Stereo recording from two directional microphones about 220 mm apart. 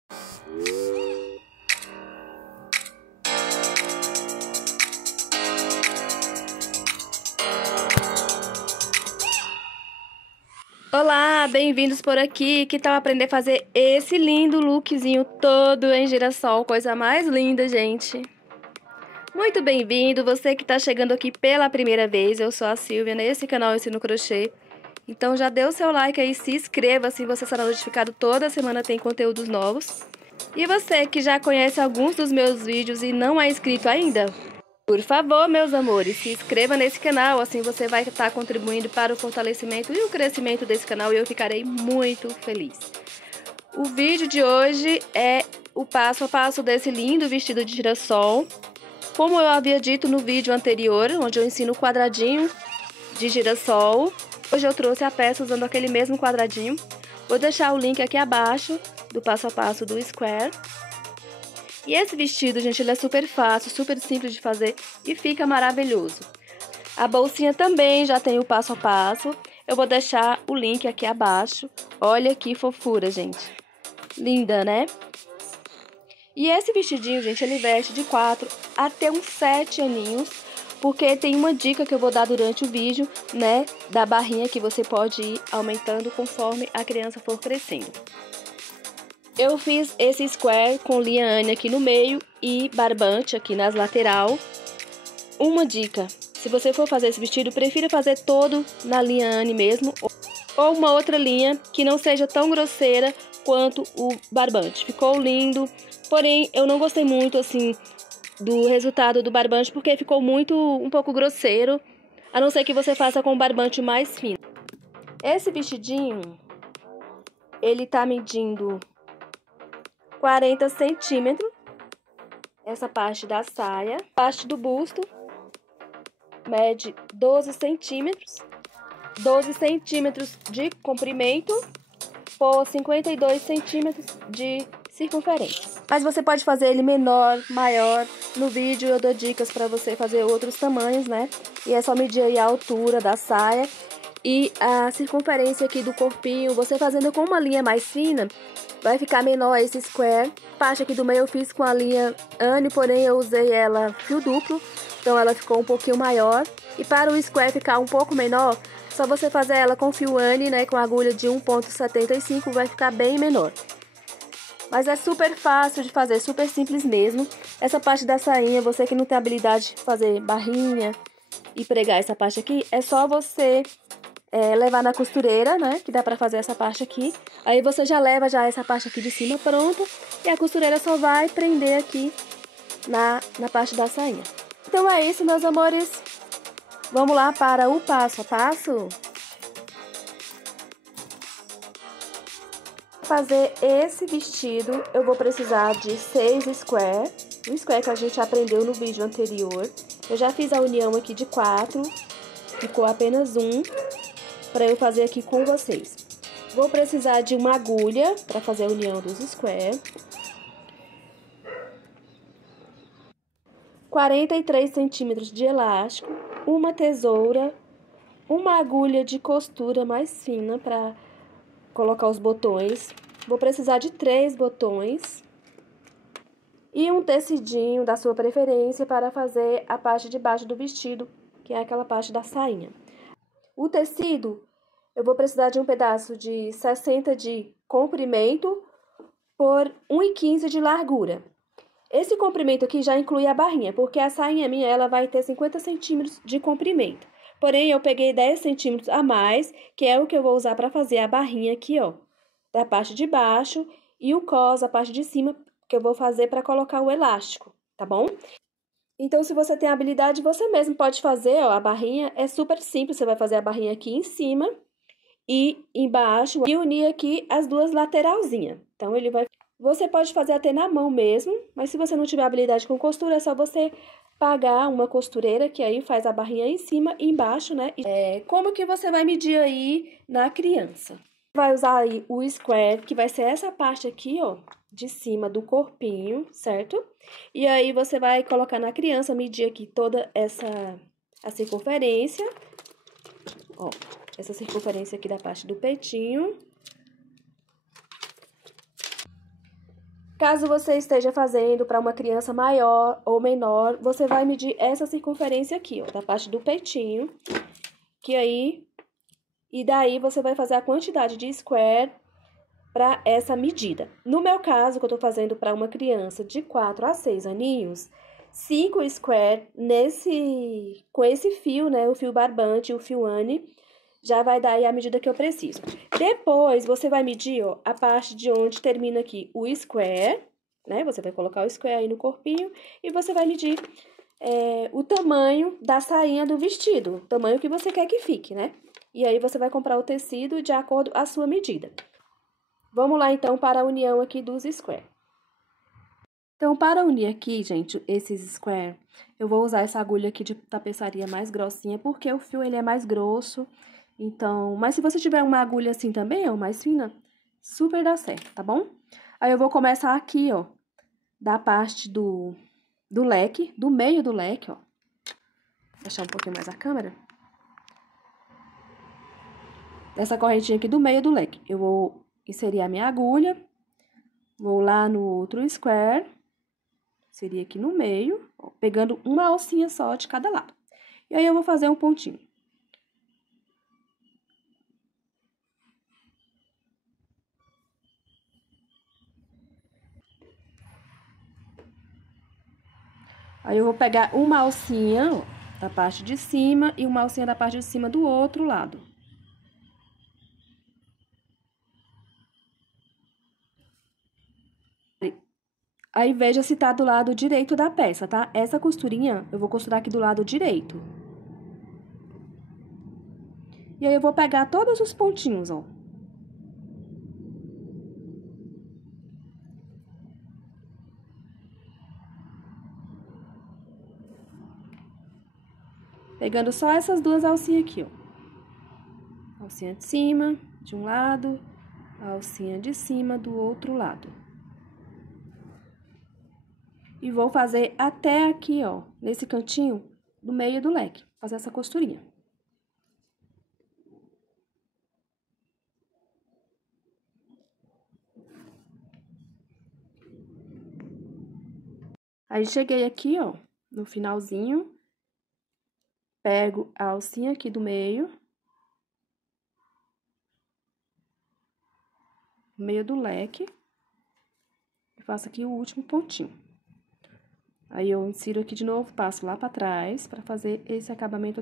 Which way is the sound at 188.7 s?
5° right (ahead or behind).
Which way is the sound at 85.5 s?
10° right (ahead or behind).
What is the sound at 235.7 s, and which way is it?
A woman's voice, 15° right (ahead or behind).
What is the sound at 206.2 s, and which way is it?
Speech, 50° right (ahead or behind).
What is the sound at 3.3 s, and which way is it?
Music, 45° right (ahead or behind).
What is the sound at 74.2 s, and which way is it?
Speech, 15° right (ahead or behind).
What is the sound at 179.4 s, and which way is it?
A woman's voice, 30° right (ahead or behind).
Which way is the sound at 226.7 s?
20° right (ahead or behind).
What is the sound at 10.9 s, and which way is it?
Speech, 5° right (ahead or behind).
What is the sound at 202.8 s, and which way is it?
Speech, 35° right (ahead or behind).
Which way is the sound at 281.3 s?
15° right (ahead or behind).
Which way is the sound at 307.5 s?
30° right (ahead or behind).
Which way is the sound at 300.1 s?
25° right (ahead or behind).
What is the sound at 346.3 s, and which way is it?
Speech, 15° right (ahead or behind).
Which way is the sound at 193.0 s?
5° right (ahead or behind).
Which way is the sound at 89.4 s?
20° right (ahead or behind).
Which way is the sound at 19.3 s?
10° right (ahead or behind).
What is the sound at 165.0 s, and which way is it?
A woman's voice, 5° right (ahead or behind).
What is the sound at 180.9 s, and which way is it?
Speech, 10° right (ahead or behind).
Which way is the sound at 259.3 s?
30° right (ahead or behind).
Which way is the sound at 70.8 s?
10° right (ahead or behind).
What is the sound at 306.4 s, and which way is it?
Speech, 25° right (ahead or behind).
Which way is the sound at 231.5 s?
25° right (ahead or behind).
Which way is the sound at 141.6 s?
10° right (ahead or behind).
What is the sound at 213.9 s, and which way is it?
Speech, 15° right (ahead or behind).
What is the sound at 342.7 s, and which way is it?
Speech, 20° right (ahead or behind).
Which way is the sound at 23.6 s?
5° right (ahead or behind).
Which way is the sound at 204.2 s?
50° right (ahead or behind).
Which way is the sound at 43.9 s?
10° right (ahead or behind).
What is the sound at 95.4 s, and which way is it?
Speech, 20° right (ahead or behind).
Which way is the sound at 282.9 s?
30° right (ahead or behind).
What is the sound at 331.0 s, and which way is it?
Speech, 30° right (ahead or behind).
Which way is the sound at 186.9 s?
5° right (ahead or behind).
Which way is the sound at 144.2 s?
25° right (ahead or behind).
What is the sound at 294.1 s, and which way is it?
A woman's voice, 25° right (ahead or behind).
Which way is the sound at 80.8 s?
10° right (ahead or behind).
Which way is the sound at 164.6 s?
10° right (ahead or behind).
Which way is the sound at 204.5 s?
35° right (ahead or behind).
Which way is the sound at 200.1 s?
25° right (ahead or behind).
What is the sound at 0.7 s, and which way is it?
Music, 45° right (ahead or behind).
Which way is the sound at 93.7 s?
10° right (ahead or behind).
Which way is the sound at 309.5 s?
25° right (ahead or behind).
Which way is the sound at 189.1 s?
50° right (ahead or behind).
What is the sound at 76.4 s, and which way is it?
Speech, 10° right (ahead or behind).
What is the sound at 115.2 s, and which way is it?
Speech, centre (ahead or behind).